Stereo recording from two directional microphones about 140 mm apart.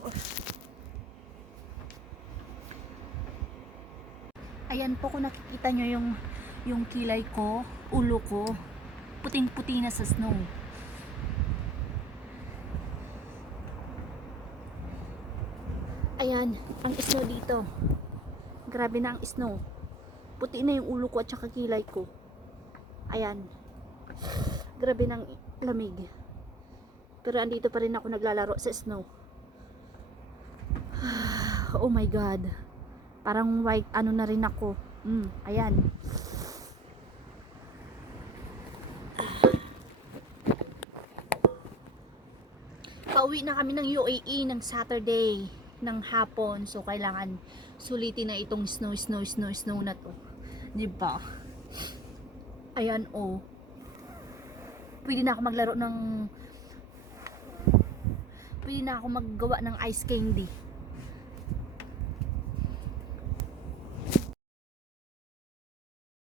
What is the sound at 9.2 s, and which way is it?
A woman's voice, 15° right (ahead or behind).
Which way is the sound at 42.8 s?
30° right (ahead or behind).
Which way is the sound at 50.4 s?
30° right (ahead or behind).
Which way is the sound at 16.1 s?
30° right (ahead or behind).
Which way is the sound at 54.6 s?
20° right (ahead or behind).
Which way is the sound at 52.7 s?
30° right (ahead or behind).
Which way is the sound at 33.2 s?
25° right (ahead or behind).